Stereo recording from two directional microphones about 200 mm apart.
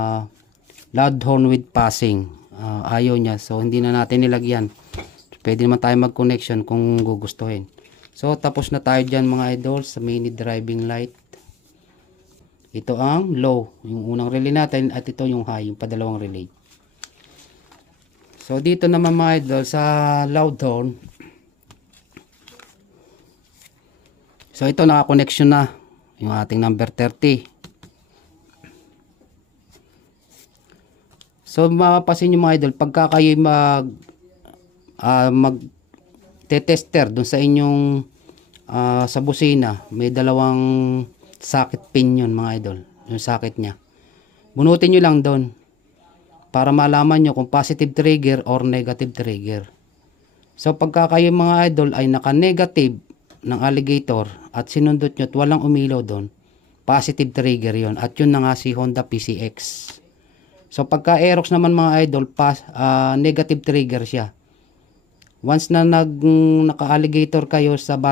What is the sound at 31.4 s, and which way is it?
Speech, 55° left (ahead or behind).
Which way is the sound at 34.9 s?
45° left (ahead or behind).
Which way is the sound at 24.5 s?
50° left (ahead or behind).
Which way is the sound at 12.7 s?
35° left (ahead or behind).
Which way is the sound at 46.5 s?
40° left (ahead or behind).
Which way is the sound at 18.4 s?
50° left (ahead or behind).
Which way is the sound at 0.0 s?
40° left (ahead or behind).